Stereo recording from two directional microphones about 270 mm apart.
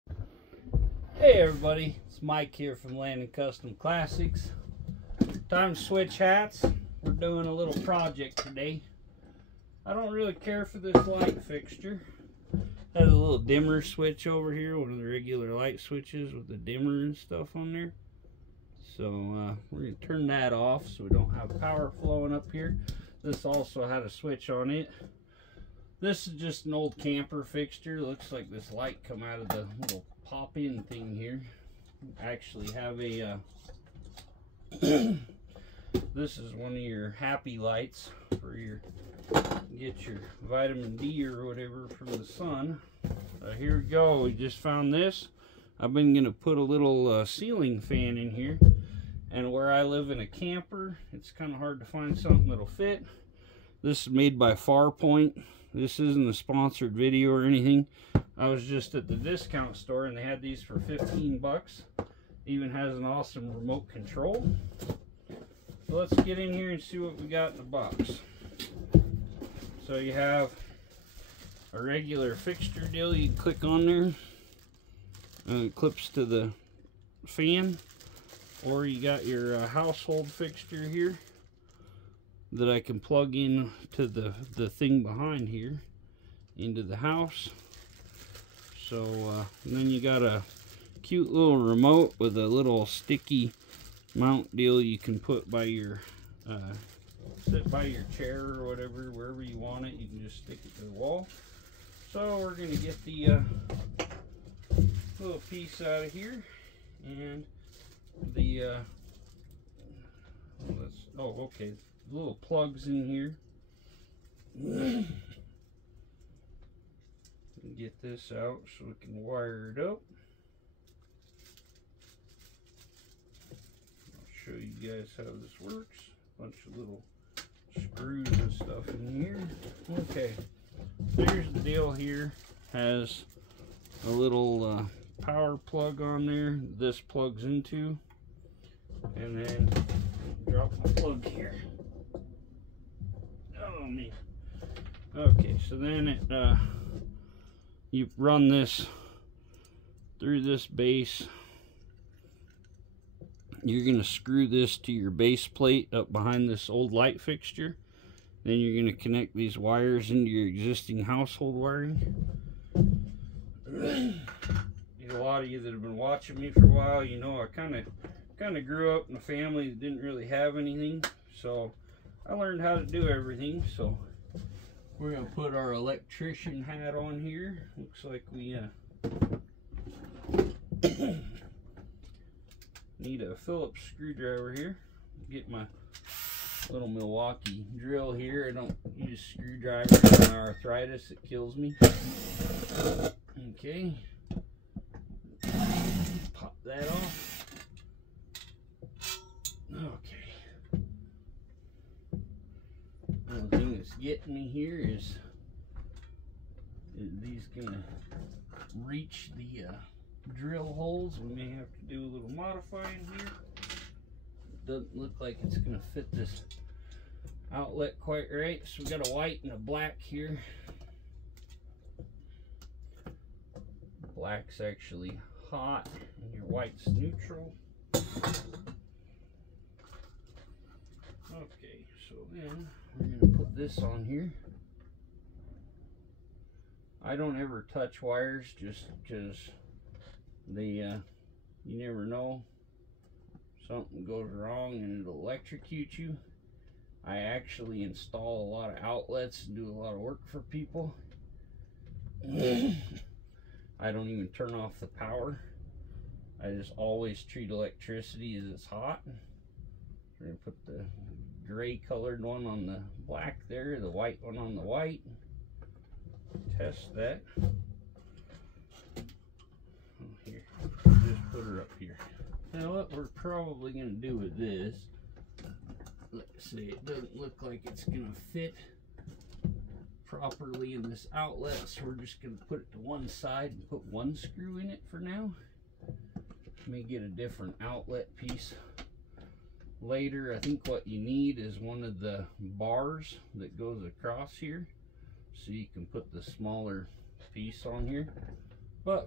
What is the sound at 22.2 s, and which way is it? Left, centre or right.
Speech, right.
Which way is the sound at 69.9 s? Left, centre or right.
Right.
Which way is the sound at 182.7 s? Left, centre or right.
Right.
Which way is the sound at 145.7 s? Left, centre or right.
Right.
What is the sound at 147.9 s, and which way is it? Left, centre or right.
Speech, right.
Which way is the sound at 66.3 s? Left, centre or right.
Right.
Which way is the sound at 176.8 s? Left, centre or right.
Right.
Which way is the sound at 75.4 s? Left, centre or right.
Right.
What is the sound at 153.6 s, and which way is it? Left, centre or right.
Speech, right.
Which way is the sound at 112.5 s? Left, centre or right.
Right.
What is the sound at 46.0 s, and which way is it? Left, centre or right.
Speech, right.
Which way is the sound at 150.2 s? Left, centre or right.
Right.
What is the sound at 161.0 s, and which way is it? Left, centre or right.
Speech, right.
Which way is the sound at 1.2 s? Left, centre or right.
Right.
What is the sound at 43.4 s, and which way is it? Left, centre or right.
Speech, right.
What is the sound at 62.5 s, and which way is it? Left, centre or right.
Speech, right.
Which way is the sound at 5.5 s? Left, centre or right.
Right.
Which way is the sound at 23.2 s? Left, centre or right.
Right.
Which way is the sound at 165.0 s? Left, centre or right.
Right.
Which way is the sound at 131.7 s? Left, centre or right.
Right.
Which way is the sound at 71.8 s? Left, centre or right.
Right.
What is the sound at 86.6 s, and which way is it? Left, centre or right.
Speech, right.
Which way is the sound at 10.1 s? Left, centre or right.
Right.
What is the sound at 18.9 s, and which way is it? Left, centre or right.
Speech, right.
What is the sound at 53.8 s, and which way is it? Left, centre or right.
Speech, right.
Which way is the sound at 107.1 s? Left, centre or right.
Right.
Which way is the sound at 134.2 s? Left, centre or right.
Right.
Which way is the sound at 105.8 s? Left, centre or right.
Right.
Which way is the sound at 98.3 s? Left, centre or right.
Right.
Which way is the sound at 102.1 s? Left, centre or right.
Right.